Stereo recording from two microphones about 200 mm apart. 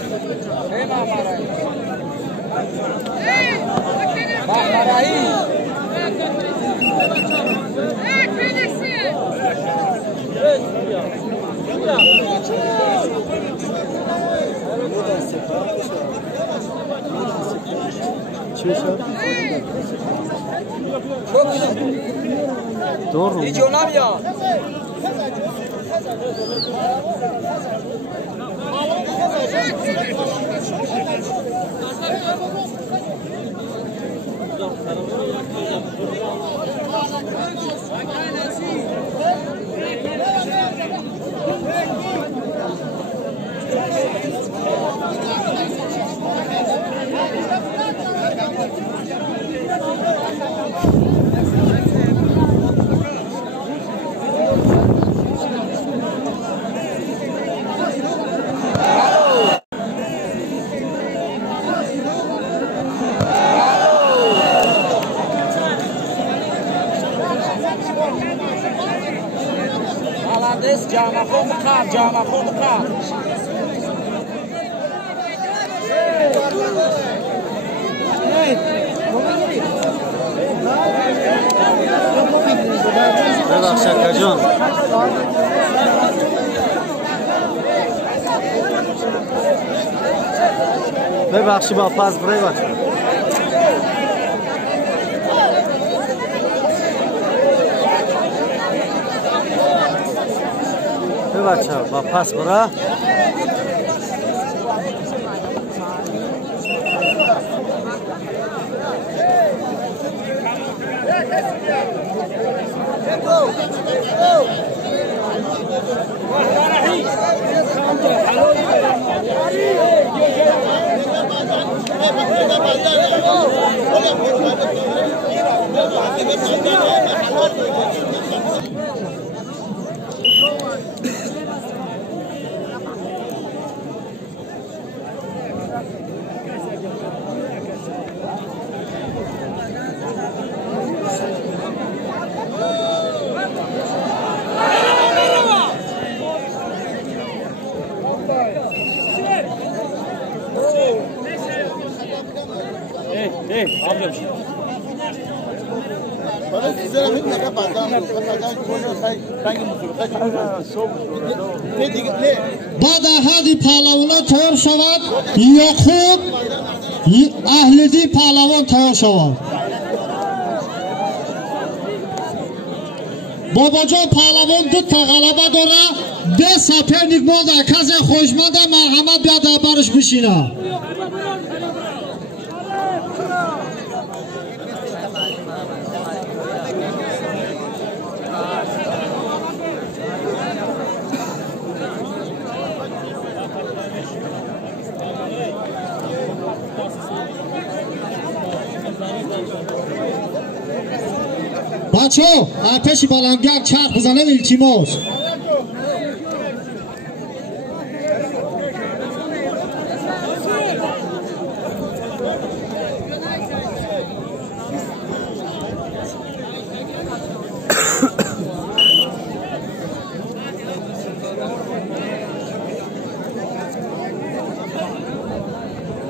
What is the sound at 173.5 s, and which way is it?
A man's voice, 45° left (ahead or behind).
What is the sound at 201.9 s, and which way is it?
A man's voice, 50° left (ahead or behind).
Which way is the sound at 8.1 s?
55° right (ahead or behind).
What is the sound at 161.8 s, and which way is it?
A man's voice, 40° right (ahead or behind).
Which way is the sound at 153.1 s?
45° left (ahead or behind).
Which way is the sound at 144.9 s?
35° right (ahead or behind).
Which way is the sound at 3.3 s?
55° right (ahead or behind).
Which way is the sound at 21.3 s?
55° right (ahead or behind).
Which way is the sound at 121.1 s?
35° right (ahead or behind).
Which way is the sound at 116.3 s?
40° right (ahead or behind).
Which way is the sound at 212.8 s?
40° left (ahead or behind).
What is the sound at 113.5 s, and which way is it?
Chatter, 45° right (ahead or behind).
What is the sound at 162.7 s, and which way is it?
A man's voice, 45° left (ahead or behind).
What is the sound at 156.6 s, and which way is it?
Chatter, 20° left (ahead or behind).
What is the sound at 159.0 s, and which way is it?
Speech, 10° left (ahead or behind).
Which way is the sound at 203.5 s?
50° left (ahead or behind).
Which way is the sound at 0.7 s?
55° right (ahead or behind).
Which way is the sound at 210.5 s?
40° left (ahead or behind).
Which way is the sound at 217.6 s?
10° right (ahead or behind).